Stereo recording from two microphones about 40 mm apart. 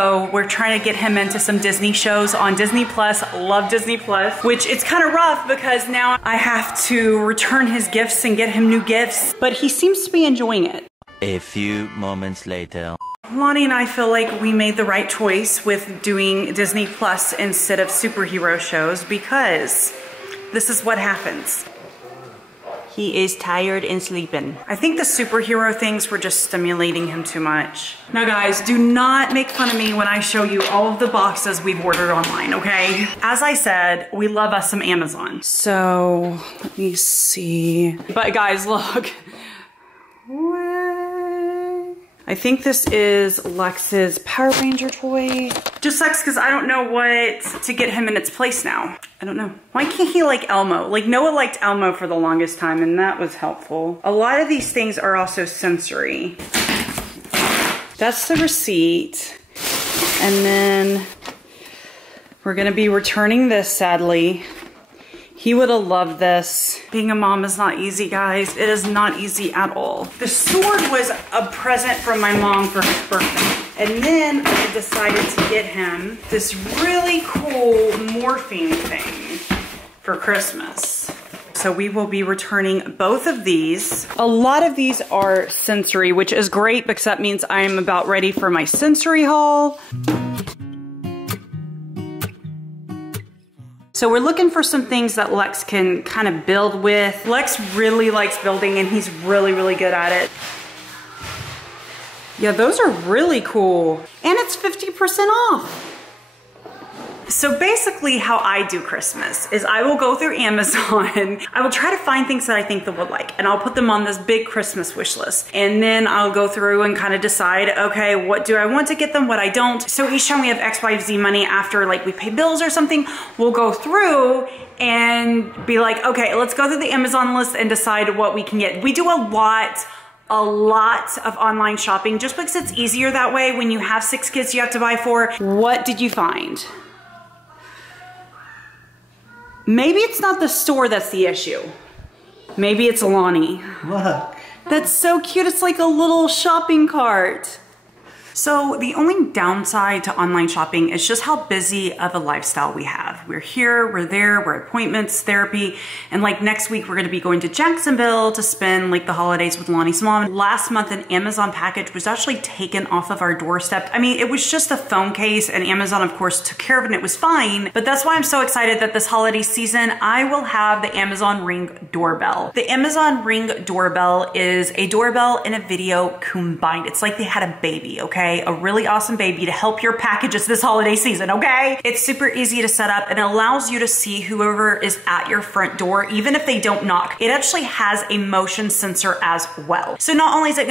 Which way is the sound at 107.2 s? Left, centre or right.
Centre.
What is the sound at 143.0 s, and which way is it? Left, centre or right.
Speech, centre.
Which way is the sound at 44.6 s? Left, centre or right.
Right.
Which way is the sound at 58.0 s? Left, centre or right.
Centre.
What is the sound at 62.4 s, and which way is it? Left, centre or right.
Speech, centre.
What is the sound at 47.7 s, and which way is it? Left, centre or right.
Speech, centre.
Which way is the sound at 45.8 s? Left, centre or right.
Centre.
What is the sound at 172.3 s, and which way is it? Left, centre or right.
A man's voice, centre.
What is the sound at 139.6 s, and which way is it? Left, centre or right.
A woman's voice, centre.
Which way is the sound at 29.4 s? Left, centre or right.
Left.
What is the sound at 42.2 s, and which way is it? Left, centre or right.
Speech, centre.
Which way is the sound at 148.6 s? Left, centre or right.
Centre.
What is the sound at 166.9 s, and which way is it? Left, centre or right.
A man's voice, centre.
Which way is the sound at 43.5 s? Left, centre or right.
Left.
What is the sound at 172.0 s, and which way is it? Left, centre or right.
Speech, centre.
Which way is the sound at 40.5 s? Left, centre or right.
Centre.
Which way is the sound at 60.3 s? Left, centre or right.
Left.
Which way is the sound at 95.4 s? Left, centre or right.
Centre.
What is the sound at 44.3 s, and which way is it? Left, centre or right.
Speech, centre.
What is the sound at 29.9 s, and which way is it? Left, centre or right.
A woman's voice, centre.